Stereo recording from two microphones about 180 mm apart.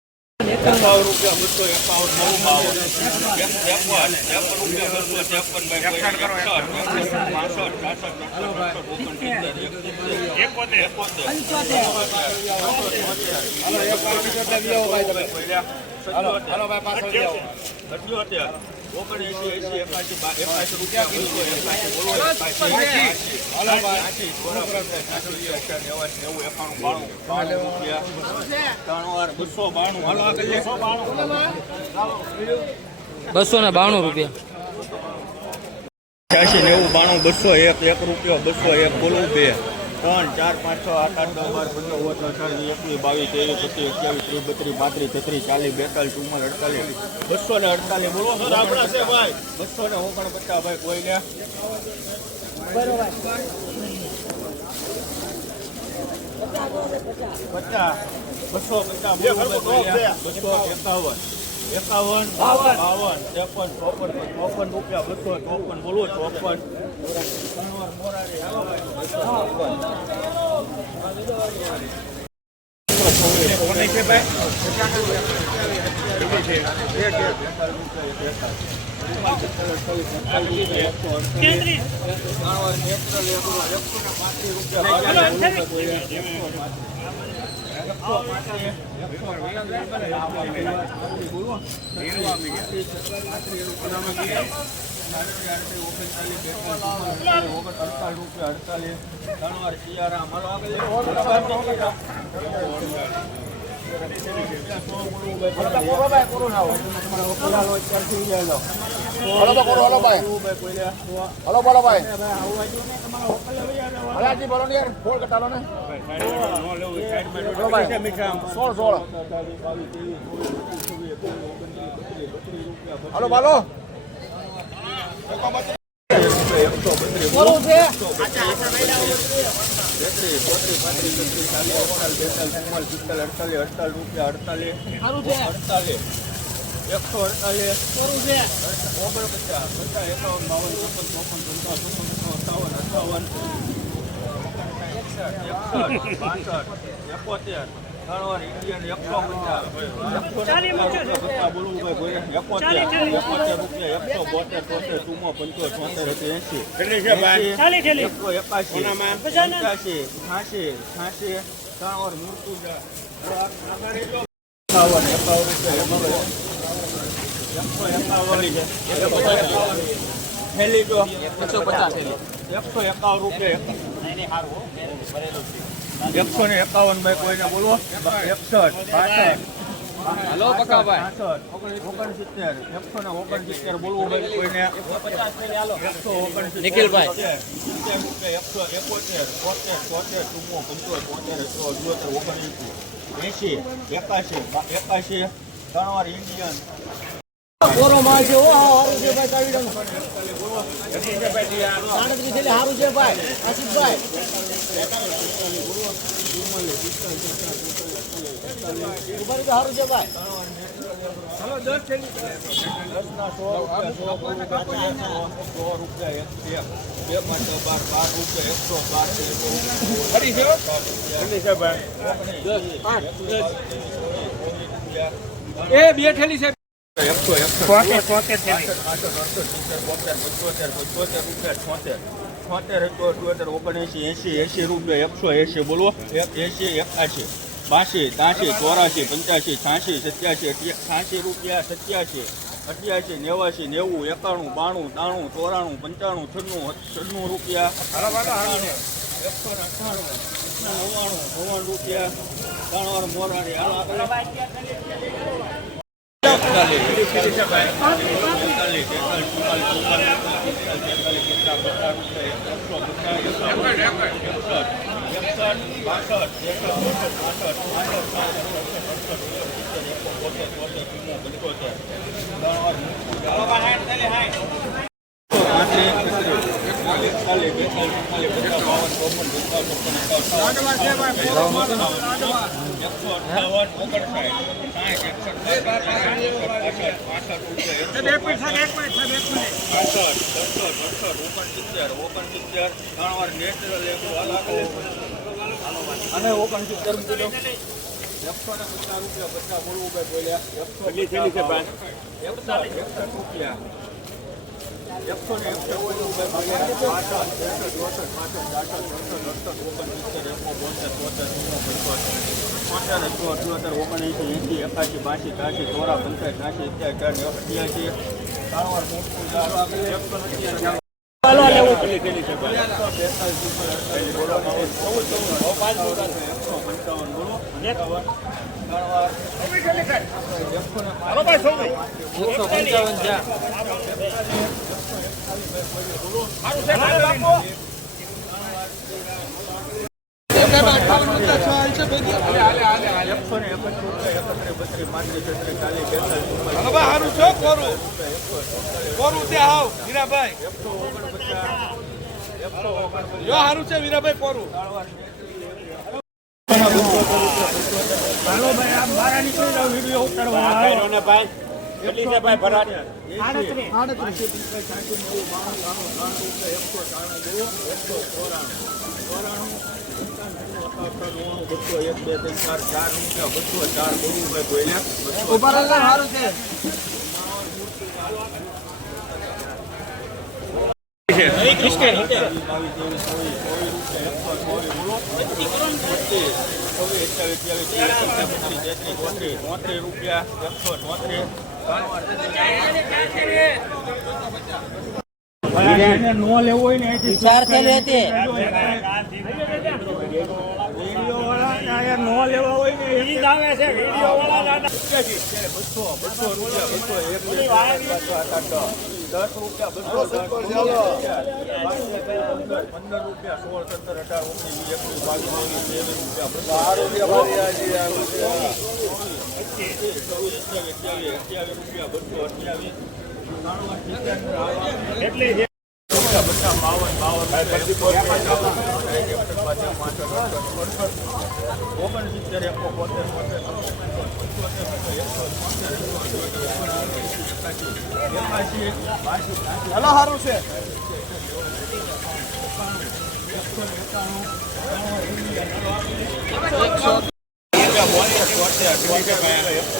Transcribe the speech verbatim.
power રૂપિયા બસો એકાવન નવ બાવન એક ત્રેપન ત્રેપન રૂપિયા બસો ત્રેપન બાય પાંસઠ છાસઠ એકોતેર એકોતેર ઓગણએસી એસી એકાસી એકાસી રૂપિયા બસો એકાસી બોલો એકાસી નેવું એકાણું બાણું બાણું રૂપિયા ત્રણ વાર બસો બાણું બસો ને બાણું રૂપિયા છ્યાસી નેવું બાણું બસો એક એક રૂપિયો બસો એક બોલવું બે ત્રણ ચાર પાંચ છ આઠ આઠ નવ બાર પંદર ઓગણ અઠાવીસ એકવીસ બાવીસ ત્રેવીસ પચીસ એકવીસ ત્રીસ બત્રીસ પાંત્રીસ છત્રીસ ચાલીસ બેતાલીસ ચુમ્માલીસ અડતાલીસ બસો ને અડતાલીસ બોલો આપણા છે ભાઈ બસો ને ઓગણપચાસ ભાઈ કોઈને પચાસ બસો પચાસ બસો એકાવન એકાવન બાવન ત્રેપન ચોપન ચોપન રૂપિયા બસો ચોપન બોલો ચોપન હલો બોલો ભાઈ હલાજી બોલો ને યાર ફોન કરતા લો ને સોળ સોળ હલો બોલો અડતાલીસ એકસો અડતાલીસ ઓગણપચાસ પચાસ એકાવન બાવન ચોપન ચોપન પંચાવન ચોપન અઠાવન અઠાવન એકસઠ એકસઠ પાસઠ એકોતેર ત્રણ વાર ઇન્ડિયન એકસો પચાસ બોલવું ભાઈ એકોતેર એકોતેર રૂપિયા એકસો બોતેર તોતેર ચુમ્મો પંચો છોતેર એસી એકસો એકાસી પંચ્યાસી છ્યાસી છ્યાસી ત્રણ વાર મૂર્તિ એકાવન એકાવન રૂપિયા એકસો એકાવન થેલી જો એકસો પચાસ એકસો એકાવન રૂપિયા એકસો ને એકાવન ભાઈ કોઈને બોલો એકસઠ પાસઠ હલો પકાભાઈ ઓગણસિત્તેર એકસો ને ઓગણસિત્તેર બોલવું ભાઈ કોઈને એકસો ઓગણસિત્તેર નિખિલભાઈ એકસો એકોતેર તોતેર તોતેર ચુમ્મો પંચોતેર તોતેર સો અઠ્યોતેર ઓગણએંસી એસી એકાસી એકાસી ત્રણ વાર ઇન્ડિયન કોરો માલ છે ઓ હારું છે ભાઈ કાવીડન સાડત્રીસ એટલે હારું છે ભાઈ આશિષભાઈ ઉપર તો હારું છે ભાઈ ચલો દસ થેલી દસ ના સો રૂપિયા સો રૂપિયા એક બે પાંચ બાર બાર રૂપિયા એકસો બાર ફરી છે છે ભાઈ દસ આઠ એ બે થેલી છે એકસો એકસો છોતેર છોતેર પંચોતેર પંચોતેર પંચોતેર રૂપિયા છોતેર છોતેર ચોતેર ઓગણએંસી એંસી એંસી રૂપિયા એકસો એંસી બોલો એક એંસી એકાશી બાસી ત્યાંસી ચોરાશી પંચ્યાસી છ્યાસી સત્યાસી છ્યાસી રૂપિયા સત્યાસી અઠ્યાસી નેવાસી નેવું એકાણું બાણું ત્રાણું ચોરાણું પંચાણું છન્નું છન્નું રૂપિયા એકસો ને અઠ્ઠાણું નવ્વાણું નવ્વાણું રૂપિયા ત્રણ વાર મોરારી અને ઓગણસિત્તેર એકસો ને પચાસ રૂપિયા પચાસ બોલવું ભાઈ બોલ્યા એકસો એકસઠ રૂપિયા એકસો ને એકસો બોલવું ભાઈ બોલ્યા પાસઠ ત્રેસઠ ચોસઠ પાસઠ ચારસઠ સડસઠ અડસઠ ઓગણસિત્તેર એકસો બોતેર ચોતેર ચોતેર ચોતેર ઓગણએંસી એંસી એકાશી બાસી ત્યાસી ચોરા પંચાયત ત્યાસી અત્યાસી અઠ્યાસી ત્રણ સારું છે વીરાભાઈ કોરું વિડીયો ઉતારવા ભાઈ કેટલી છે ભાઈ ભરાટ એક બે ત્રણ ચાર ચાર રૂપિયા બસો ચાર બોલવું ભાઈ બોલ્યા સારું છે રૂપિયા એકસો ચોત્રીસ નો લેવો હોય ને ચાર થયેલી હતી નો લેવા હોય ને એ જ આવે છે વિડીયો વાળા બસો બસો રૂપિયા બસો એક દસ રૂપિયા બસો પંદર રૂપિયા સોળ સત્તર અઢાર ઓગણીસ એકવીસ બાવીસ ત્રેવીસ રૂપિયા બસો અઠ્યાવીસ રૂપિયા બસો અઠ્યાવીસ બાવન બાવન ઓગણસિત્તેર એકસો બોતેર હેલો સારું છે એકસો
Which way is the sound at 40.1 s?
45° left (ahead or behind).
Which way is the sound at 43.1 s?
45° left (ahead or behind).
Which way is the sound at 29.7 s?
60° left (ahead or behind).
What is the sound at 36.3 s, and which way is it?
Speech, 50° left (ahead or behind).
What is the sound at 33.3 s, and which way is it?
A man's voice, 15° right (ahead or behind).